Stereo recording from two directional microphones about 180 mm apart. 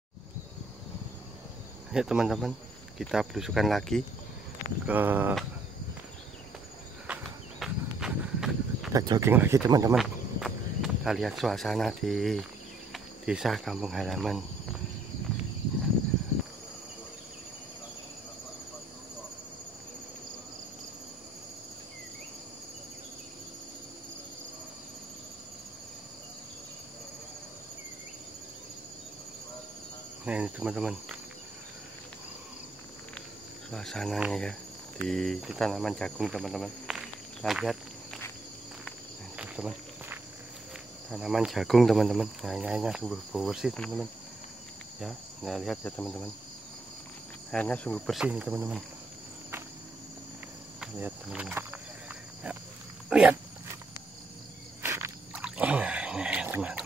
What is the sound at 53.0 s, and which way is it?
Dog, 5° right (ahead or behind).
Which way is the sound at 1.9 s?
5° right (ahead or behind).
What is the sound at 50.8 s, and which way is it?
Speech, 10° right (ahead or behind).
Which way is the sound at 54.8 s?
15° right (ahead or behind).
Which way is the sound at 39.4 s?
5° right (ahead or behind).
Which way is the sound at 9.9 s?
Centre (ahead or behind).